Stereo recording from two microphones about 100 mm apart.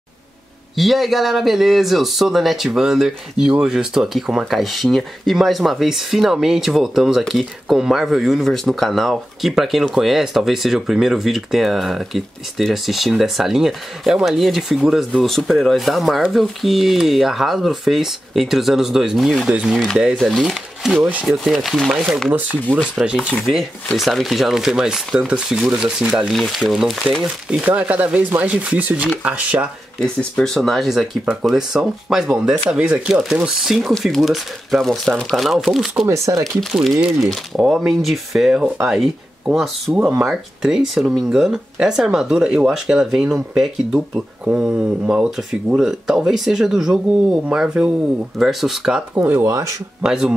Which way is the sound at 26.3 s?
Centre (ahead or behind).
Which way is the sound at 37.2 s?
Centre (ahead or behind).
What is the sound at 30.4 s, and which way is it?
Speech, 5° left (ahead or behind).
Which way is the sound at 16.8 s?
Centre (ahead or behind).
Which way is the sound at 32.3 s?
20° right (ahead or behind).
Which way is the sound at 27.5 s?
15° right (ahead or behind).